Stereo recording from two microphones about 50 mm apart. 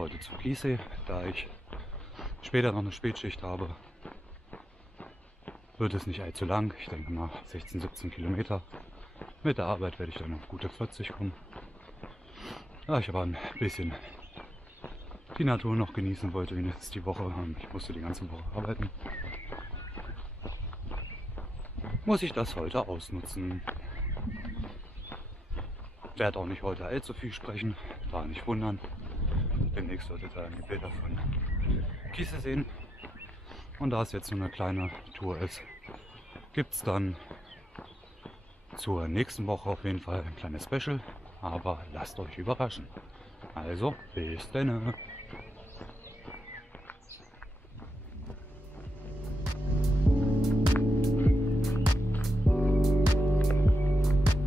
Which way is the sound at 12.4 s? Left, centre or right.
Centre.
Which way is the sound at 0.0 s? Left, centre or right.
Centre.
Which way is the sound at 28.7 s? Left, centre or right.
Left.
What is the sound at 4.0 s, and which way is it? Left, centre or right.
Walk, left.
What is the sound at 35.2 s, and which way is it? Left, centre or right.
Speech, centre.